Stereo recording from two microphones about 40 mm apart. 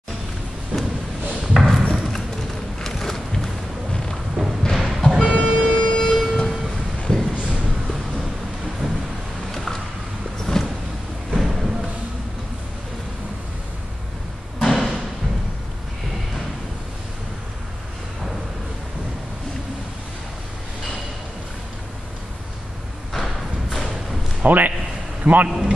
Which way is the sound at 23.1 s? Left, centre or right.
Centre.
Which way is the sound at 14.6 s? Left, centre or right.
Centre.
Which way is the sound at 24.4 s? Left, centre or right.
Right.